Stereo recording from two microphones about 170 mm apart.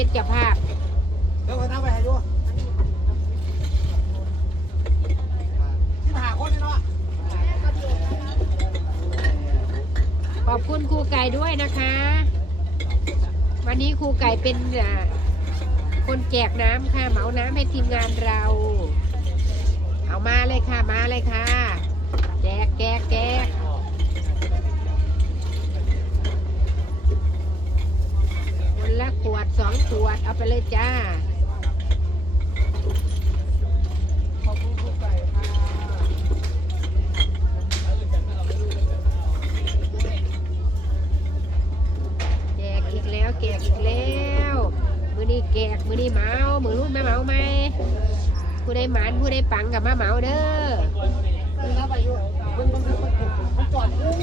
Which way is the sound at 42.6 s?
15° right (ahead or behind).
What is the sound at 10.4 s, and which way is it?
Speech, 55° left (ahead or behind).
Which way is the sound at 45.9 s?
55° left (ahead or behind).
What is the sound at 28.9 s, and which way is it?
Speech, 55° left (ahead or behind).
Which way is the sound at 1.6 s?
35° left (ahead or behind).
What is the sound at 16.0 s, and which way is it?
Speech, 50° left (ahead or behind).